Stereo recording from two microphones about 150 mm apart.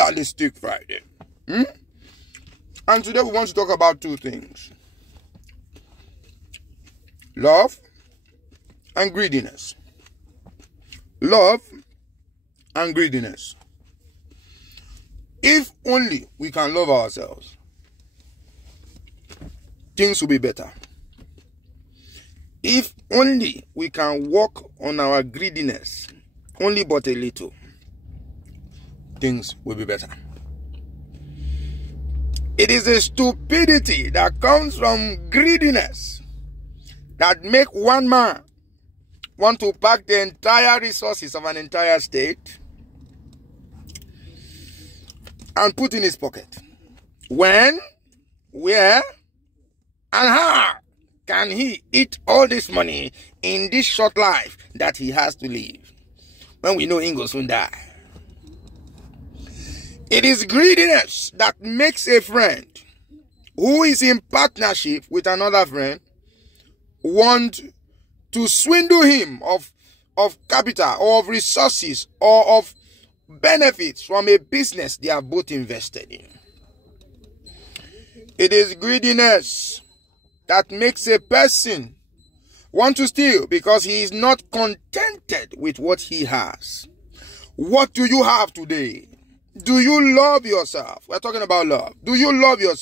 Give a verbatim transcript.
Realistic Friday. Hmm? And today we want to talk about two things. Love and greediness. Love and greediness. If only we can love ourselves, things will be better. If only we can work on our greediness, only but a little, things will be better. It is a stupidity that comes from greediness that make one man want to pack the entire resources of an entire state and put in his pocket. When, where, and how can he eat all this money in this short life that he has to live, when we know he will soon die? It is greediness that makes a friend who is in partnership with another friend want to swindle him of, of capital or of resources or of benefits from a business they are both invested in. It is greediness that makes a person want to steal because he is not contented with what he has. What do you have today? Do you love yourself? We're talking about love. Do you love yourself?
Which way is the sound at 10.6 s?
15° left (ahead or behind).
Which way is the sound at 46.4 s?
20° left (ahead or behind).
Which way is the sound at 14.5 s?
25° left (ahead or behind).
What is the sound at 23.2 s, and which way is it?
Speech, 15° left (ahead or behind).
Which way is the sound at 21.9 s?
20° left (ahead or behind).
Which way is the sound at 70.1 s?
15° left (ahead or behind).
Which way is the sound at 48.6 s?
15° left (ahead or behind).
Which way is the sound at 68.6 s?
20° left (ahead or behind).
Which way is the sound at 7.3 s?
15° left (ahead or behind).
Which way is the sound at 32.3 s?
15° left (ahead or behind).